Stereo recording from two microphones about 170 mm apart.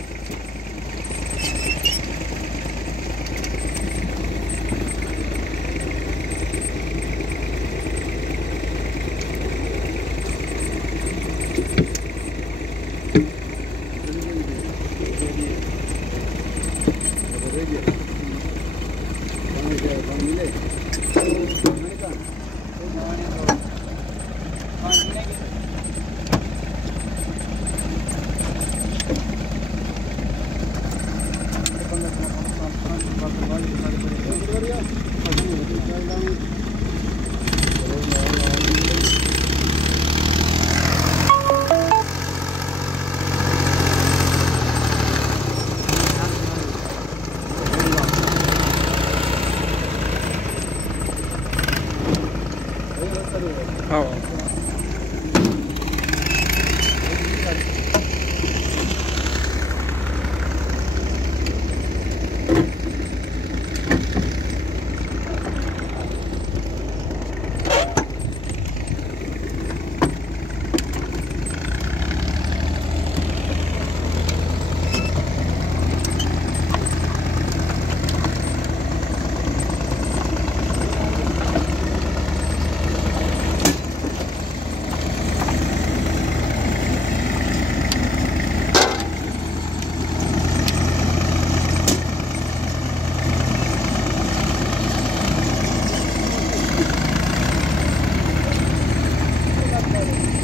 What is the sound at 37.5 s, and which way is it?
Vehicle, 35° right (ahead or behind).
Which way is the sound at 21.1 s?
65° left (ahead or behind).